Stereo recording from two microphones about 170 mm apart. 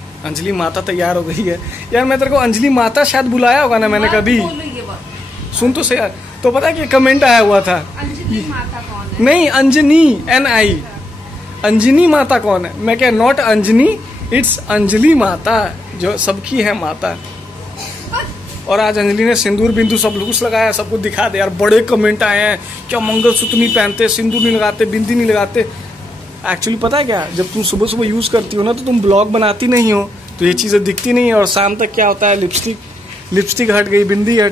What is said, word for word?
अंजलि माता तैयार हो गई है यार। मैं तेरे को अंजलि माता शायद बुलाया होगा ना मैंने कभी, सुन तो सही यार। तो पता है कि कमेंट आया हुआ था, अंजलि माता कौन है? नहीं, अंजनी, एन आई, अंजनी माता कौन है? मैं क्या, नॉट अंजनी, इट्स अंजलि माता, जो सबकी है माता। और आज अंजलि ने सिंदूर बिंदु सब कुछ लगाया, सब कुछ दिखा दे यार। बड़े कमेंट आए हैं, क्या मंगलसूत्र नहीं पहनते, सिंदूर नहीं लगाते, बिंदी नहीं लगाते। एक्चुअली पता है क्या, जब तुम सुबह सुबह यूज करती हो ना तो तुम ब्लॉग बनाती नहीं हो, तो ये चीजें दिखती नहीं है। और शाम तक क्या होता है, लिपस्टिक लिपस्टिक हट गई, बिंदी हट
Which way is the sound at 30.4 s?
5° right (ahead or behind).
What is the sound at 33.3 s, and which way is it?
Speech, 15° right (ahead or behind).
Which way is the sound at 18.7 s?
Centre (ahead or behind).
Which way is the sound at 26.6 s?
25° right (ahead or behind).